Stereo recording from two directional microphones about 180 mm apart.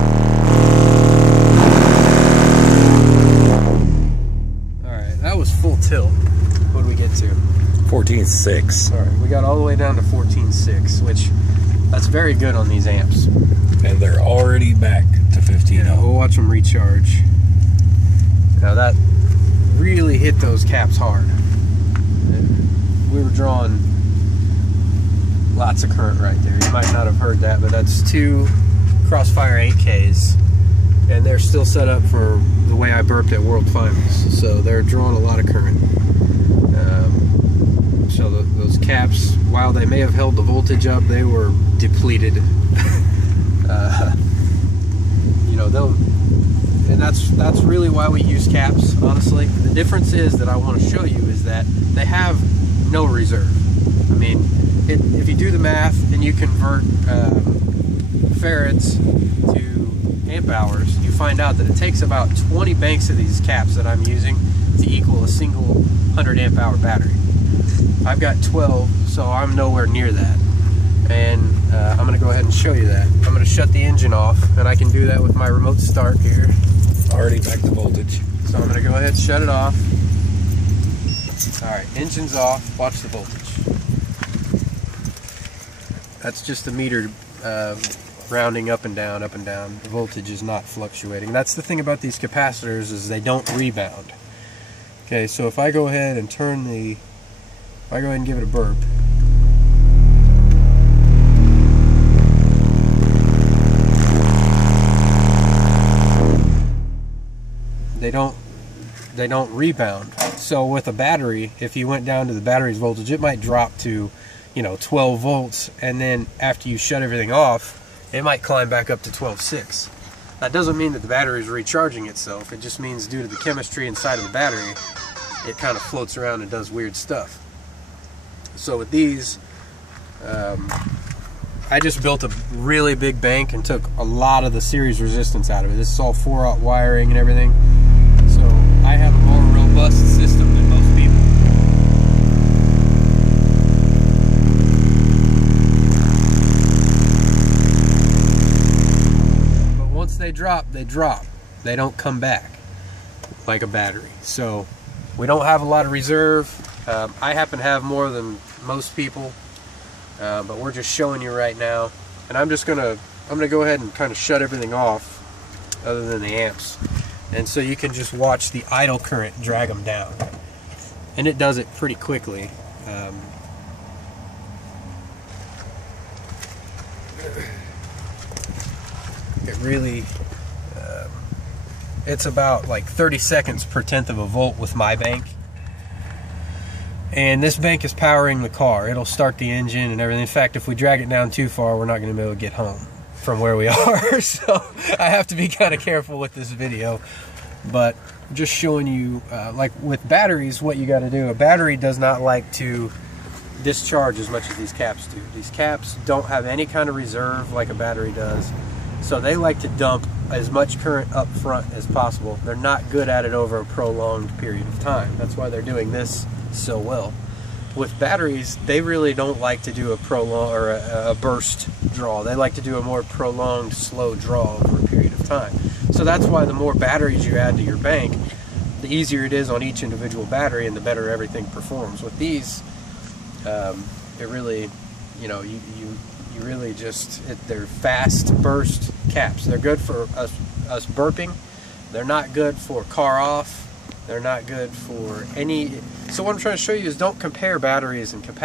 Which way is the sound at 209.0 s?
10° left (ahead or behind).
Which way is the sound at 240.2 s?
5° left (ahead or behind).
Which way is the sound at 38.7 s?
65° left (ahead or behind).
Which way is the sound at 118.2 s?
55° left (ahead or behind).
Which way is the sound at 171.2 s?
30° left (ahead or behind).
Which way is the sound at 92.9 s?
35° left (ahead or behind).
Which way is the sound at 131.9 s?
40° left (ahead or behind).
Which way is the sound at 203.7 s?
20° left (ahead or behind).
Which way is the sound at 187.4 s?
40° left (ahead or behind).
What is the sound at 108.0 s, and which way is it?
Speech, 30° left (ahead or behind).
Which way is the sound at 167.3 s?
60° left (ahead or behind).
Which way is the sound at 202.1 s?
20° left (ahead or behind).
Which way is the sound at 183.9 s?
40° left (ahead or behind).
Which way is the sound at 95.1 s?
35° left (ahead or behind).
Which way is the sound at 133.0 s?
30° left (ahead or behind).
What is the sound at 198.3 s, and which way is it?
Speech, 50° left (ahead or behind).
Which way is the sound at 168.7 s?
40° left (ahead or behind).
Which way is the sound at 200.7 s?
30° left (ahead or behind).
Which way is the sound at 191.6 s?
35° left (ahead or behind).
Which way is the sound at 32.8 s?
65° left (ahead or behind).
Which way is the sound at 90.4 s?
35° left (ahead or behind).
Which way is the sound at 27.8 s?
55° left (ahead or behind).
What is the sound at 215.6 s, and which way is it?
Speech, 10° left (ahead or behind).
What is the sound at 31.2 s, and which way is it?
Speech, 30° left (ahead or behind).